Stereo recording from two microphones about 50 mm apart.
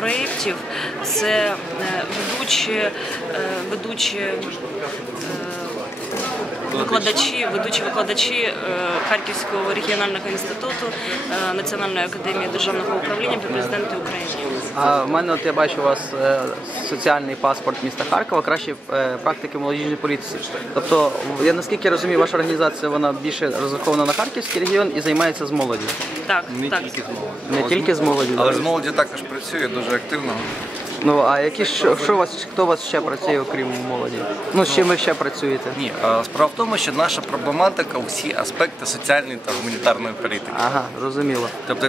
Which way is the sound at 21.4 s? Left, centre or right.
Centre.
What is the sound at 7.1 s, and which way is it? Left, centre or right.
Speech, centre.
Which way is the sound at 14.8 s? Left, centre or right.
Centre.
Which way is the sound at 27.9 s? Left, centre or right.
Centre.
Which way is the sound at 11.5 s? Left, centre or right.
Centre.